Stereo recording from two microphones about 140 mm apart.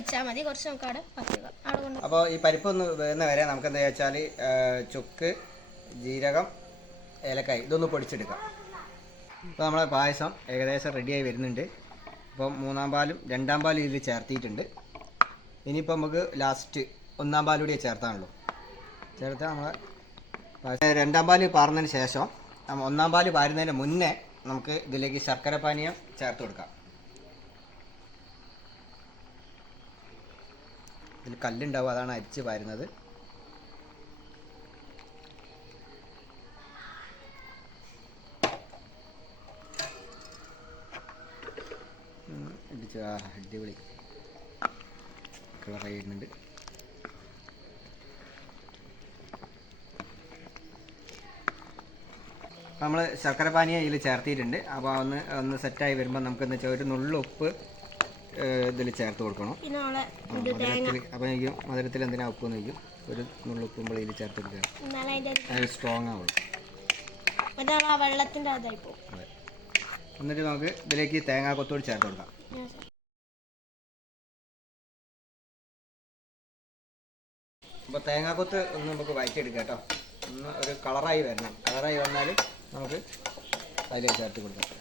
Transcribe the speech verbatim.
വെച്ചാൽ മതി. കുറച്ച് നമുക്ക് അവിടെ പറ്റുക. അപ്പോൾ ഈ പരിപ്പ് ഒന്ന് വേകുന്ന വരെ നമുക്ക് എന്താ വെച്ചാൽ ചുക്ക്, ജീരകം, ഏലക്കായ് ഇതൊന്ന് പൊടിച്ചെടുക്കാം. ഇപ്പോൾ നമ്മളെ പായസം ഏകദേശം റെഡിയായി വരുന്നുണ്ട്. ഇപ്പം മൂന്നാം പാലും രണ്ടാം പാലും ഇതിൽ ചേർത്തിയിട്ടുണ്ട്. ഇനിയിപ്പോൾ നമുക്ക് ലാസ്റ്റ് ഒന്നാം പാൽ കൂടിയേ ചേർത്താണല്ലോ. ചേർത്താൽ നമ്മളെ രണ്ടാം പാല് പാർന്നതിന് ശേഷം ഒന്നാം പാല് പാരുന്നതിന് മുന്നേ നമുക്ക് ഇതിലേക്ക് ശർക്കര പാനീയം ചേർത്ത് കൊടുക്കാം. ഇതിൽ കല്ലുണ്ടാവും, അതാണ് അരിച്ച് പാരുന്നത്. അടിപൊളി കളറായി വരുന്നുണ്ട്. നമ്മൾ ശർക്കര പാനീയം ഇതിൽ ചേർത്തിയിട്ടുണ്ട്. അപ്പോൾ ഒന്ന് ഒന്ന് സെറ്റായി വരുമ്പോൾ നമുക്ക് എന്താ വെച്ചാൽ ഒരു നുള്ളു ഉപ്പ് ഇതിൽ ചേർത്ത് കൊടുക്കണം. അപ്പോൾ എനിക്ക് മധുരത്തിൽ എന്തിനാ ഉപ്പ് എന്ന് വയ്ക്കും. ഒരു നുള്ളു ഉപ്പുമ്പോൾ ഇതിൽ ചേർത്ത് കൊടുക്കുക, അത് സ്ട്രോങ് ആവുള്ളൂ. അതെ. എന്നിട്ട് നമുക്ക് ഇതിലേക്ക് തേങ്ങാ കൊത്തോട് ചേർത്ത് കൊടുക്കാം. അപ്പോൾ തേങ്ങാക്കൊത്ത് ഒന്ന് നമുക്ക് വഴറ്റിയെടുക്കാം കേട്ടോ. ഒന്ന് ഒരു കളറായി വരണം. കളറായി വന്നാൽ നമുക്ക് അതിലേക്ക് ചേർത്ത് കൊടുക്കാം.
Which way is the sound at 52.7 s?
15° left (ahead or behind).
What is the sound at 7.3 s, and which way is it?
Speech, 40° left (ahead or behind).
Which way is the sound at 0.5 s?
5° left (ahead or behind).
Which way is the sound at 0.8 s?
25° left (ahead or behind).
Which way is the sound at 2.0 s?
35° left (ahead or behind).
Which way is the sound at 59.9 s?
25° left (ahead or behind).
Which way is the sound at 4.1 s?
35° left (ahead or behind).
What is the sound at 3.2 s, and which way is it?
A man's voice, 20° left (ahead or behind).